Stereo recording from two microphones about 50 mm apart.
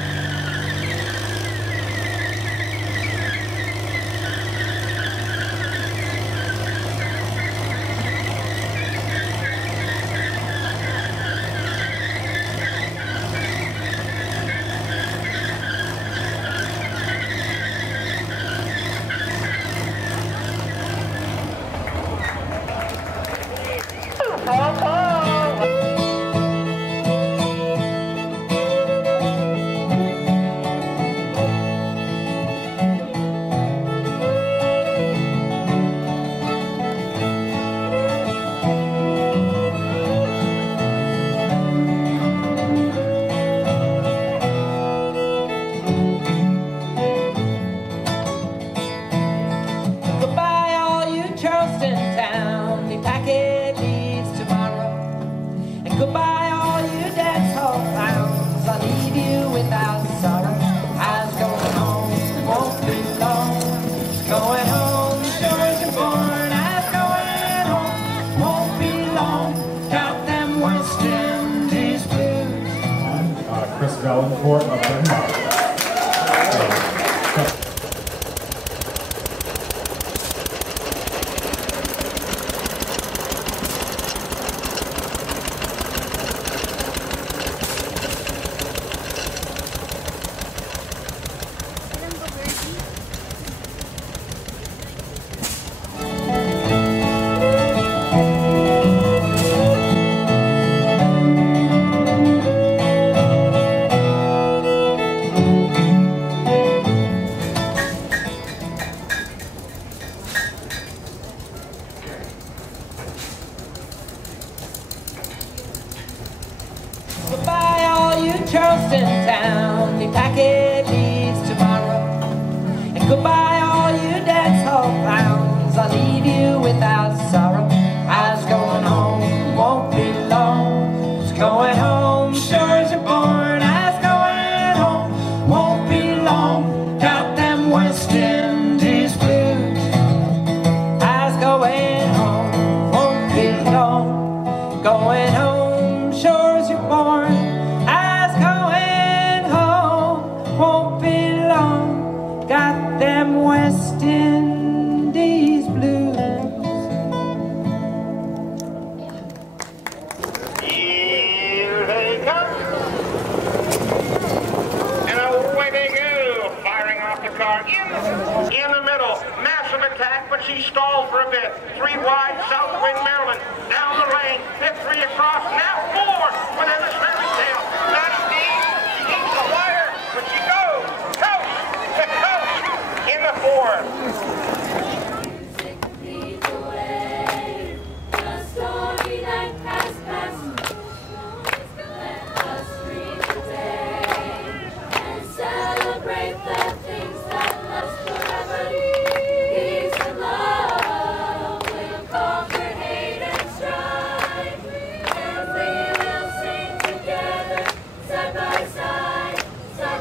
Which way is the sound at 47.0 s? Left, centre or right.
Centre.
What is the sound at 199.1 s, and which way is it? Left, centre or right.
Music, centre.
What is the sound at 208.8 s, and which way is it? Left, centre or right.
Choir, centre.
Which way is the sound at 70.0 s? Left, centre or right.
Centre.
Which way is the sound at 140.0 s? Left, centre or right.
Centre.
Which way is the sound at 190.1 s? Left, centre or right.
Centre.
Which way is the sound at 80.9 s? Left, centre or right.
Centre.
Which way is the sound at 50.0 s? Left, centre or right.
Centre.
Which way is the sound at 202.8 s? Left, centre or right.
Centre.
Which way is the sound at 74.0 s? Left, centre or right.
Centre.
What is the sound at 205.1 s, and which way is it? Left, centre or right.
Music, centre.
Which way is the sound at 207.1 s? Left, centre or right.
Right.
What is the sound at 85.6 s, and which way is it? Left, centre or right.
Sewing machine, centre.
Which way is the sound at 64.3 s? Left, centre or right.
Centre.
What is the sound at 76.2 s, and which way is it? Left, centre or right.
Applause, centre.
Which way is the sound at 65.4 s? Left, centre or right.
Centre.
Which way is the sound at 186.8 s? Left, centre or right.
Centre.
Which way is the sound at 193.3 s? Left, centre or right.
Centre.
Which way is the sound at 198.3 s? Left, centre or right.
Centre.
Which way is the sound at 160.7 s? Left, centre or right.
Left.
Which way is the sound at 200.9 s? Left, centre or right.
Centre.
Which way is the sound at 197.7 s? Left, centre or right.
Centre.